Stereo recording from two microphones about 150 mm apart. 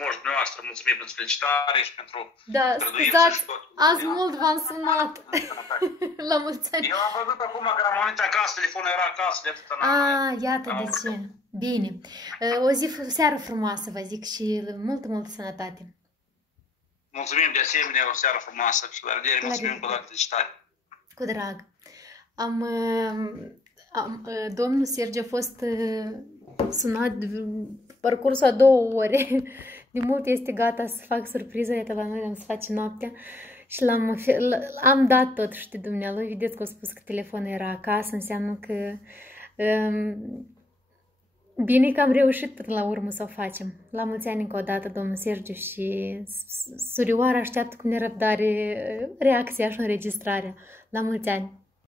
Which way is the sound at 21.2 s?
20° right (ahead or behind).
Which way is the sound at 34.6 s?
15° right (ahead or behind).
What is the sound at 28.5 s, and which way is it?
A woman's voice, 15° right (ahead or behind).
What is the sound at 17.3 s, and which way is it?
Speech, 55° left (ahead or behind).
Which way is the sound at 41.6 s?
10° right (ahead or behind).